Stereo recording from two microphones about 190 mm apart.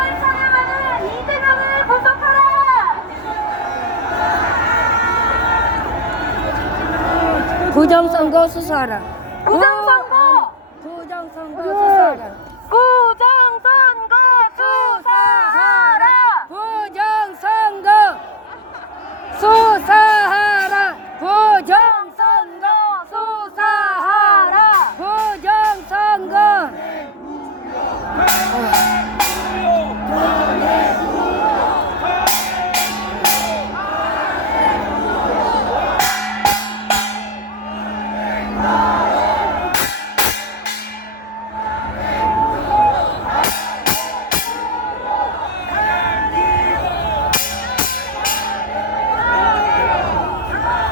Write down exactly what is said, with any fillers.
이재명을 구속하라! 부정선거 수사하라. 부정선거! 부정선거 수사하라. 부정선거 수사하라. 부정선거 수사하라. 부정선거 수사하라. 부정선거.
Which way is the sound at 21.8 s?
70° left (ahead or behind).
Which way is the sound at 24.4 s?
45° left (ahead or behind).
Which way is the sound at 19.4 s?
5° left (ahead or behind).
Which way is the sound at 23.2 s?
5° left (ahead or behind).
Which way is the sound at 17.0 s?
Centre (ahead or behind).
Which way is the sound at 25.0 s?
10° right (ahead or behind).